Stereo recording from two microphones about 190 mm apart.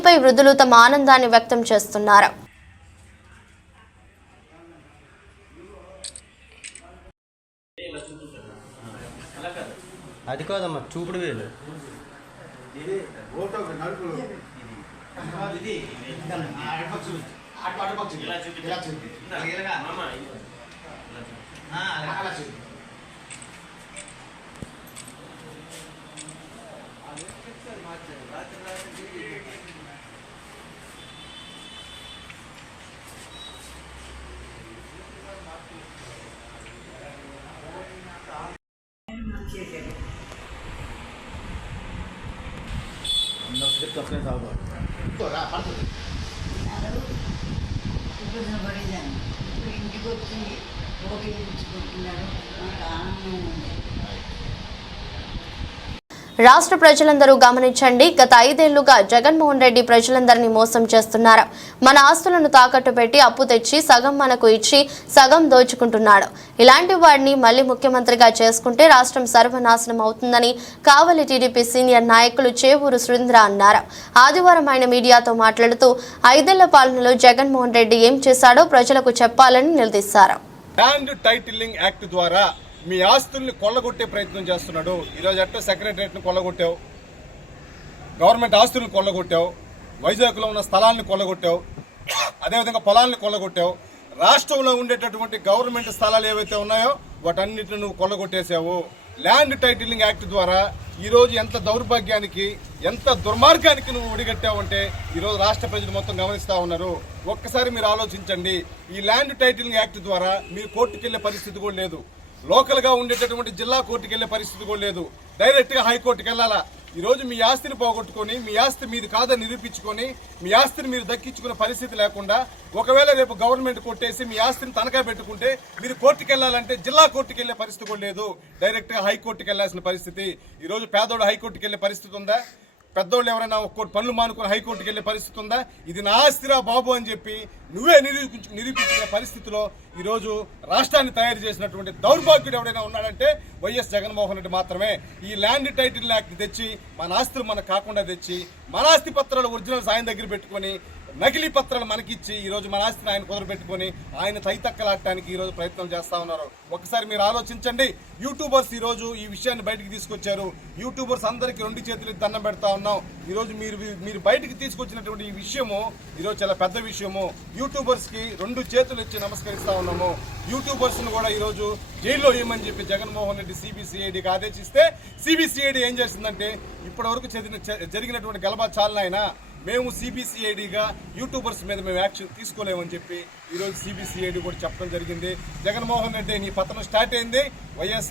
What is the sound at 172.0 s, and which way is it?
A man's voice, 10° right (ahead or behind).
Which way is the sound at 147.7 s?
10° right (ahead or behind).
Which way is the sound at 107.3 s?
10° right (ahead or behind).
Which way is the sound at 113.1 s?
35° right (ahead or behind).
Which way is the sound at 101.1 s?
5° right (ahead or behind).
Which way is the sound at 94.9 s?
35° right (ahead or behind).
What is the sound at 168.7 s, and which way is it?
A man's voice, 35° right (ahead or behind).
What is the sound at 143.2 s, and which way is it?
A man's voice, 10° right (ahead or behind).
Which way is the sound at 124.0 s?
10° right (ahead or behind).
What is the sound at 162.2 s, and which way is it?
A man's voice, 10° right (ahead or behind).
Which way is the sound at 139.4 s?
10° right (ahead or behind).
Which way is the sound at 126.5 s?
40° right (ahead or behind).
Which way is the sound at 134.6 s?
35° right (ahead or behind).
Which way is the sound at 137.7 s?
35° right (ahead or behind).